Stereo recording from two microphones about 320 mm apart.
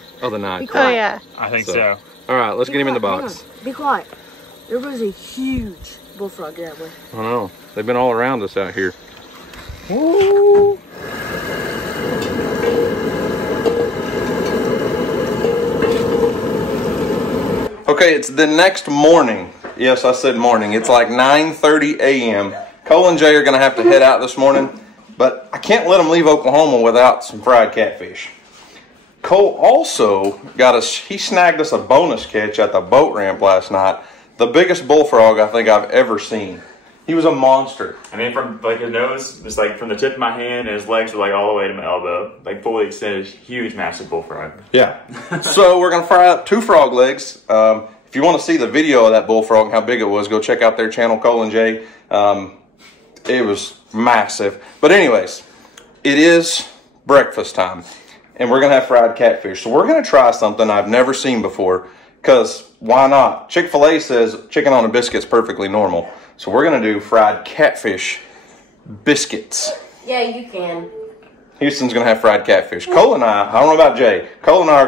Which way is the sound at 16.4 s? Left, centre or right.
Centre.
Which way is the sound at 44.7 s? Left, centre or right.
Centre.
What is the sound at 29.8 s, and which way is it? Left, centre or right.
A man's voice, centre.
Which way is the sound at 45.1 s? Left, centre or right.
Centre.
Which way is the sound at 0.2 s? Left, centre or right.
Centre.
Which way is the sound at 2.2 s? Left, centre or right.
Centre.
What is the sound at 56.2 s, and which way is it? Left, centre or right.
Speech, centre.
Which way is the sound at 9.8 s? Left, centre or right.
Left.